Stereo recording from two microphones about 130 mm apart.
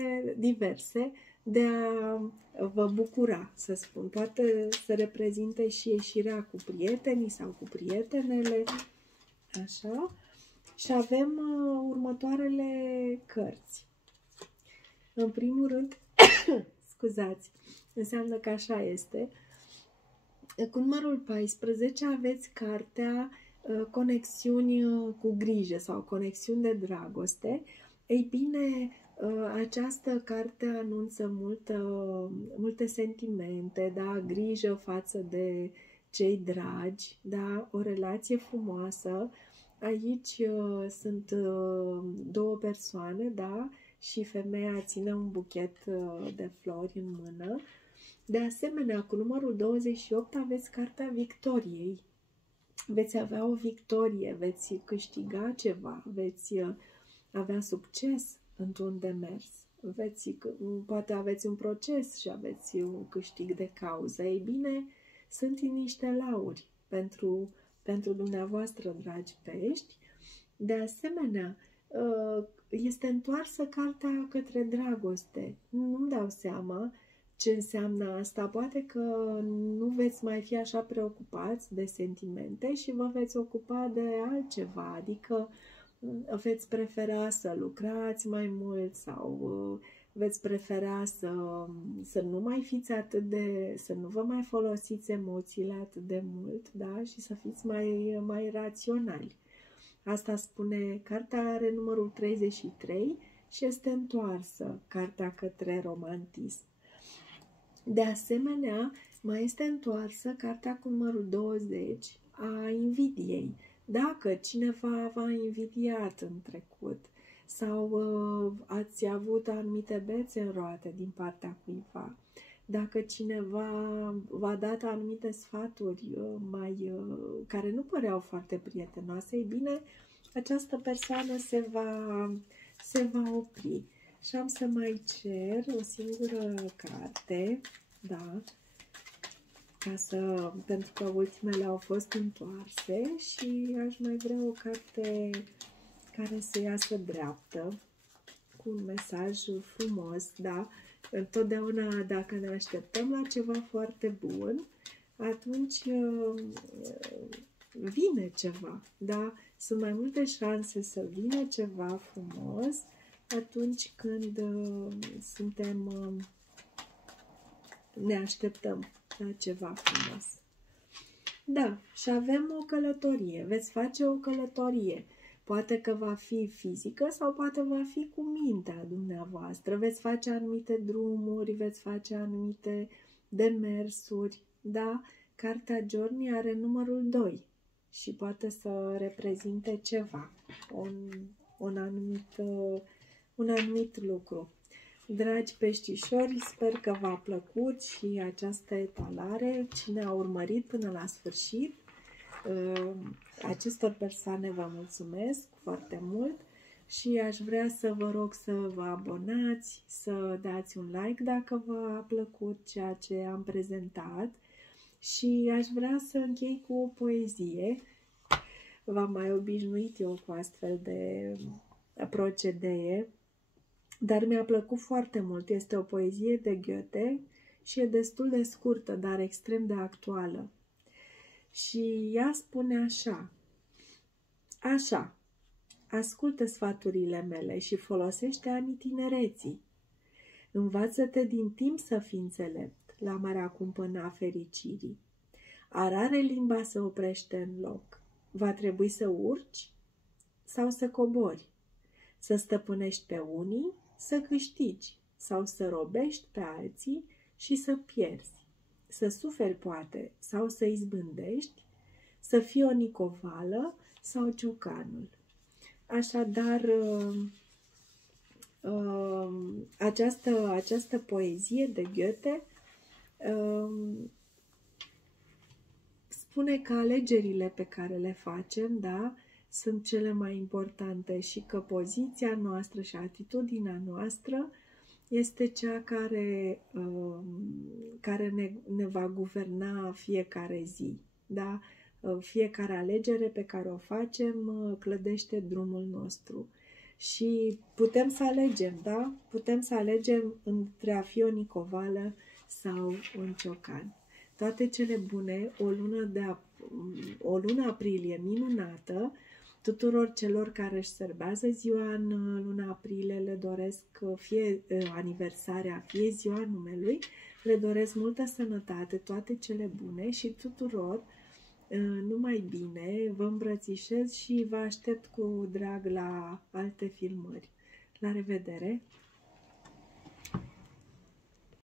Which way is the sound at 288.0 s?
20° right (ahead or behind).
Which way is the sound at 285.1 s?
20° right (ahead or behind).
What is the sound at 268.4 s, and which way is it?
Speech, 20° right (ahead or behind).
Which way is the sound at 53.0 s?
20° right (ahead or behind).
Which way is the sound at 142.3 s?
20° right (ahead or behind).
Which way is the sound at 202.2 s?
15° right (ahead or behind).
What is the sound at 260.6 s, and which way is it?
Speech, 20° right (ahead or behind).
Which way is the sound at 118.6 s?
20° right (ahead or behind).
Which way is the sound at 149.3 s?
20° left (ahead or behind).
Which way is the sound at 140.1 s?
15° right (ahead or behind).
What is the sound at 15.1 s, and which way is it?
Speech, 20° right (ahead or behind).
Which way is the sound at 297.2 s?
20° right (ahead or behind).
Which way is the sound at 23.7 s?
20° right (ahead or behind).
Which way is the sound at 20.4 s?
20° right (ahead or behind).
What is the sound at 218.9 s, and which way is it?
Speech, 20° right (ahead or behind).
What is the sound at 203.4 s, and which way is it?
Speech, 15° right (ahead or behind).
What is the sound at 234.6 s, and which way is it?
Speech, 20° right (ahead or behind).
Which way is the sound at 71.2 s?
15° right (ahead or behind).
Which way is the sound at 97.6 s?
30° right (ahead or behind).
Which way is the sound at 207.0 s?
20° right (ahead or behind).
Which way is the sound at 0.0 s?
15° right (ahead or behind).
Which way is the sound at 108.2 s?
25° right (ahead or behind).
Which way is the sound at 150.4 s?
15° right (ahead or behind).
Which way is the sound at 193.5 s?
15° right (ahead or behind).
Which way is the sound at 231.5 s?
20° right (ahead or behind).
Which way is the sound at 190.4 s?
Centre (ahead or behind).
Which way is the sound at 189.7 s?
15° right (ahead or behind).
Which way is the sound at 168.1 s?
15° right (ahead or behind).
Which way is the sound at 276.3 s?
15° right (ahead or behind).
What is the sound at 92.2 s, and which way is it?
Speech, 20° right (ahead or behind).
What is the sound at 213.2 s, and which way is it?
Speech, 20° right (ahead or behind).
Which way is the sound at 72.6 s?
20° right (ahead or behind).